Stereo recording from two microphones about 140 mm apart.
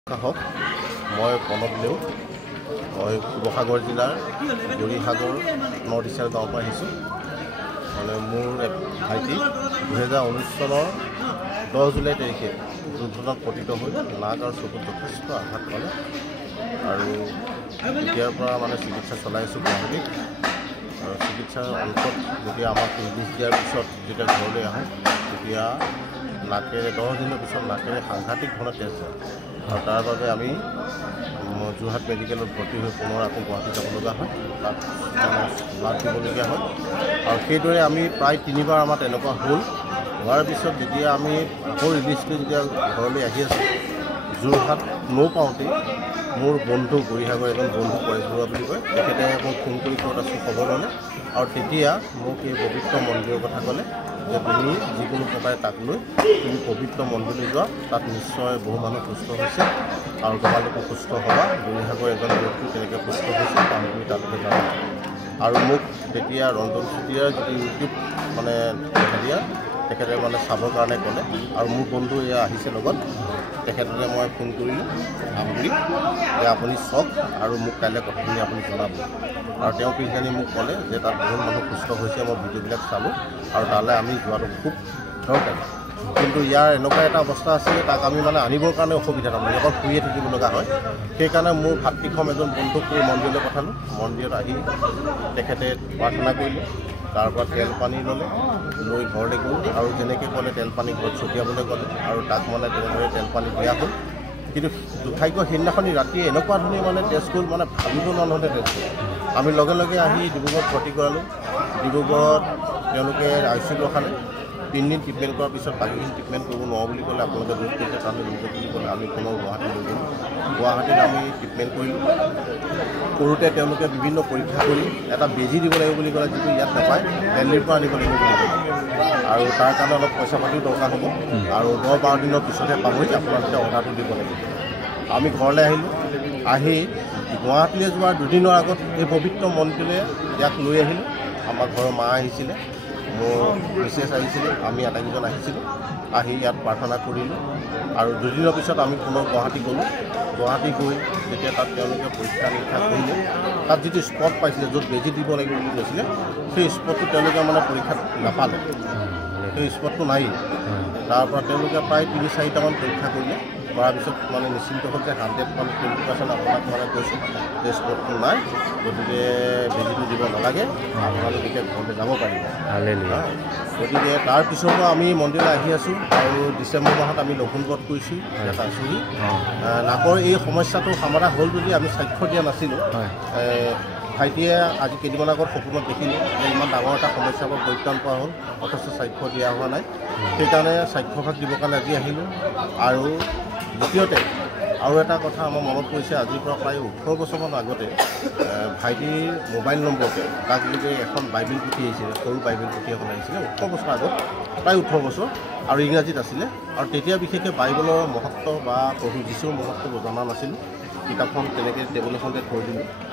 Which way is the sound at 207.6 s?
25° right (ahead or behind).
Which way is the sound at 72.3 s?
15° right (ahead or behind).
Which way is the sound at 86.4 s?
20° right (ahead or behind).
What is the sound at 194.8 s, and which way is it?
Speech, 25° right (ahead or behind).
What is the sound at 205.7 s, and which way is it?
Speech, 25° right (ahead or behind).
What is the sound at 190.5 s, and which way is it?
Speech, 25° right (ahead or behind).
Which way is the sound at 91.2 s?
25° right (ahead or behind).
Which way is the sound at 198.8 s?
25° right (ahead or behind).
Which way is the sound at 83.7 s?
20° right (ahead or behind).